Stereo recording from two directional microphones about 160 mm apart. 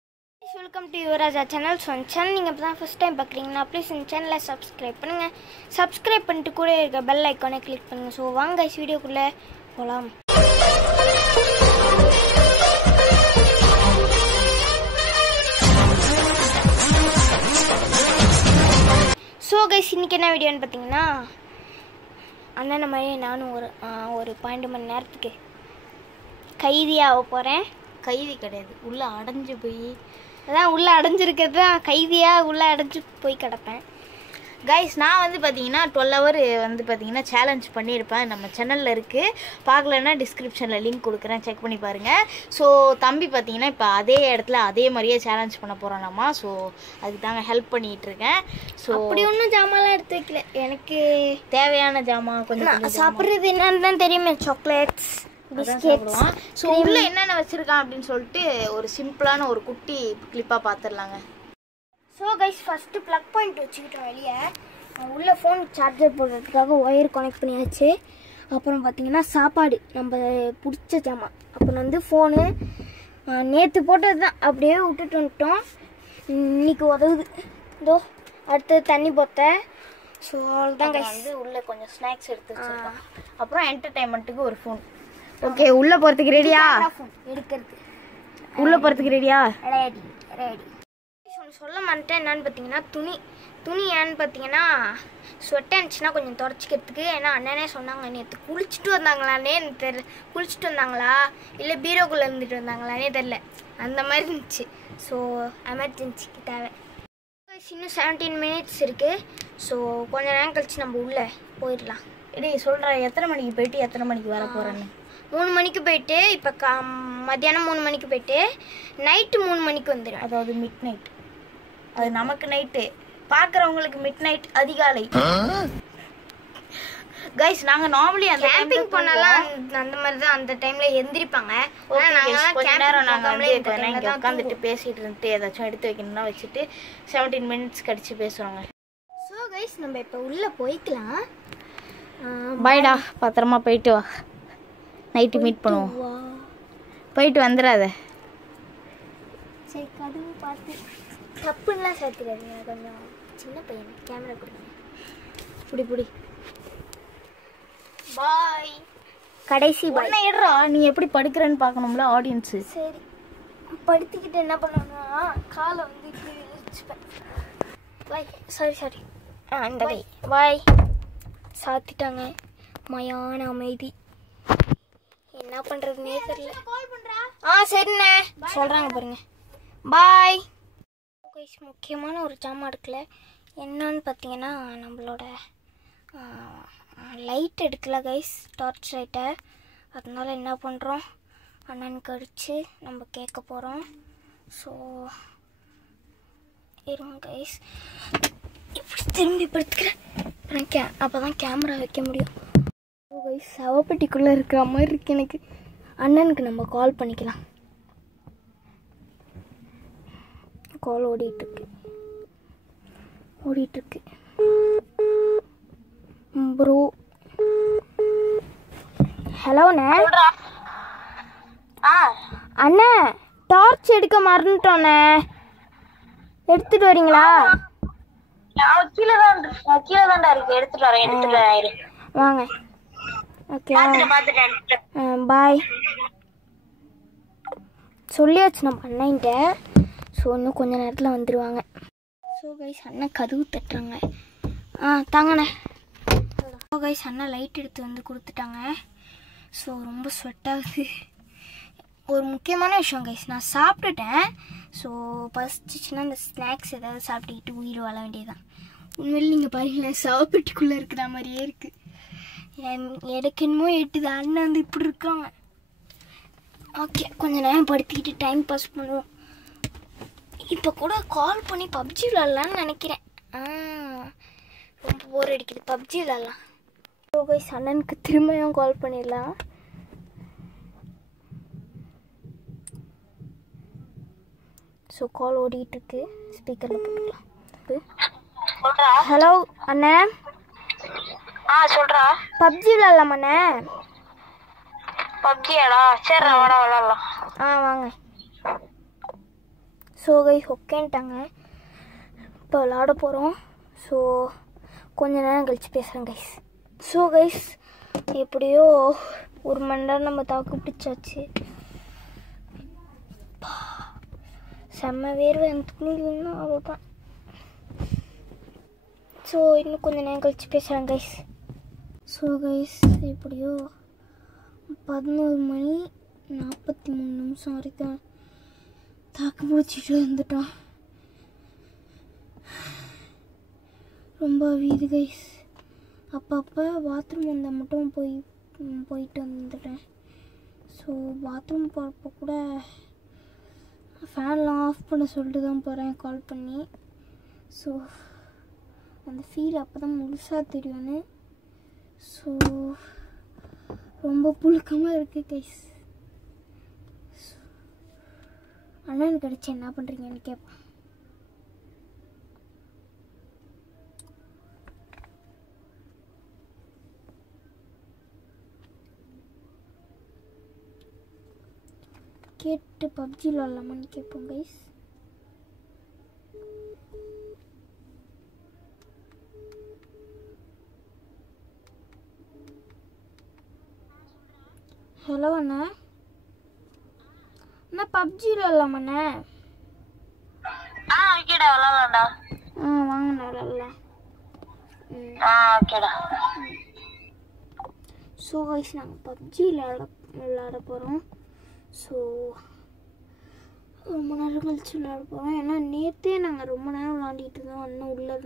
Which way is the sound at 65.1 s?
70° left (ahead or behind).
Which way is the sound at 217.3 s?
Centre (ahead or behind).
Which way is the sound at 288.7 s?
Centre (ahead or behind).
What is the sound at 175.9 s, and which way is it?
Speech, 5° left (ahead or behind).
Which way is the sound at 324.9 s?
Centre (ahead or behind).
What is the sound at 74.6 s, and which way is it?
Speech, 45° left (ahead or behind).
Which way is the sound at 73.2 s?
35° left (ahead or behind).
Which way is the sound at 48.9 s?
30° right (ahead or behind).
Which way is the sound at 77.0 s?
50° left (ahead or behind).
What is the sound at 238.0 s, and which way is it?
A woman's voice, 10° left (ahead or behind).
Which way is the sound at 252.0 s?
Centre (ahead or behind).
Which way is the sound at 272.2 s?
10° left (ahead or behind).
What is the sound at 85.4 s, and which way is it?
Speech, 20° left (ahead or behind).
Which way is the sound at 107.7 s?
20° left (ahead or behind).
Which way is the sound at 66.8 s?
60° left (ahead or behind).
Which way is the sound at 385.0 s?
Centre (ahead or behind).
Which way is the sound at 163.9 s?
15° right (ahead or behind).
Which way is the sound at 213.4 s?
15° left (ahead or behind).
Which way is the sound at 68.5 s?
60° left (ahead or behind).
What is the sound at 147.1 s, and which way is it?
A woman's voice, 10° left (ahead or behind).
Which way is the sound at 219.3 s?
5° left (ahead or behind).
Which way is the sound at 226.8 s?
25° left (ahead or behind).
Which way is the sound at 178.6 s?
25° left (ahead or behind).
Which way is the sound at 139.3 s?
5° left (ahead or behind).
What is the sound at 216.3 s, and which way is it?
Speech, 20° left (ahead or behind).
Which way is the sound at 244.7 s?
Centre (ahead or behind).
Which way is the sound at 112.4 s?
10° right (ahead or behind).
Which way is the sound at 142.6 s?
Centre (ahead or behind).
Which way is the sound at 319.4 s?
5° left (ahead or behind).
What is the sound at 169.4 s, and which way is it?
A woman's voice, 5° left (ahead or behind).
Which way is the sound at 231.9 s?
5° left (ahead or behind).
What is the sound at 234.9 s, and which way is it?
A woman's voice, centre (ahead or behind).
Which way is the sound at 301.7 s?
5° left (ahead or behind).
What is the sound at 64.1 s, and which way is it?
Speech, 55° left (ahead or behind).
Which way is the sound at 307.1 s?
Centre (ahead or behind).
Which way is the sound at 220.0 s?
Centre (ahead or behind).